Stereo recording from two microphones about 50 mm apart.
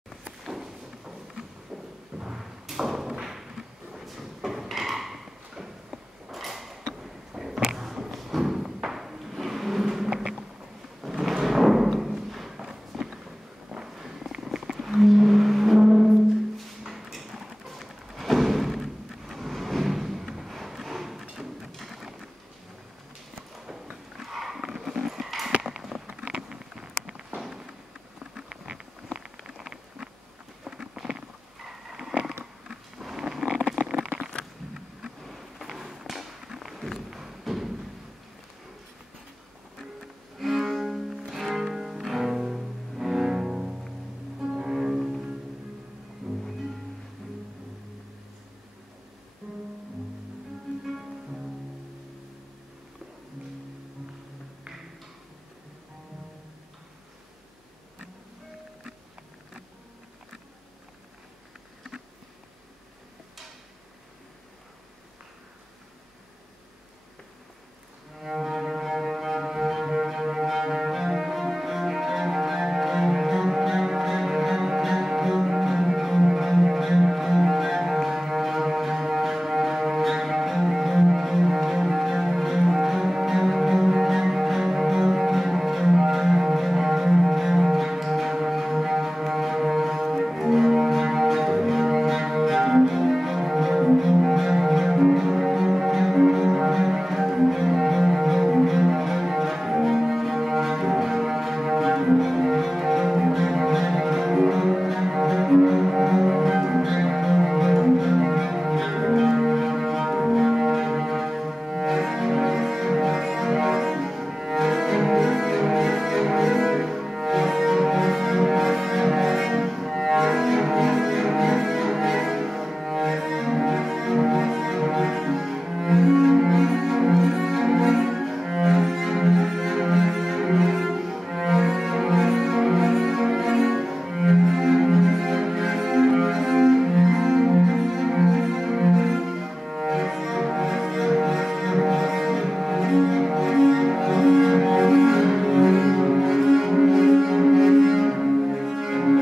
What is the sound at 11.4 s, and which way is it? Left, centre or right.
Timpani, centre.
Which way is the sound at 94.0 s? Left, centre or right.
Centre.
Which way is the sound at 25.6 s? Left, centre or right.
Centre.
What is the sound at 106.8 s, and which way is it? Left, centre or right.
Cello, centre.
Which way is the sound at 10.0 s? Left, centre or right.
Centre.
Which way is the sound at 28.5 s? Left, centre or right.
Centre.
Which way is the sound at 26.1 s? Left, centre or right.
Centre.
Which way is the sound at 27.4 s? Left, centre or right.
Centre.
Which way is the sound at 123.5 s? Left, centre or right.
Centre.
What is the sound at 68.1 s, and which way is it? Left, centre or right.
Music, centre.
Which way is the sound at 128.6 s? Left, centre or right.
Centre.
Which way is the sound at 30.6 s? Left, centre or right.
Centre.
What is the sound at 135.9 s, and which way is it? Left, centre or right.
Cello, centre.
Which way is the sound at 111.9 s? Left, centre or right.
Centre.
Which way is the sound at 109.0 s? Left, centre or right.
Centre.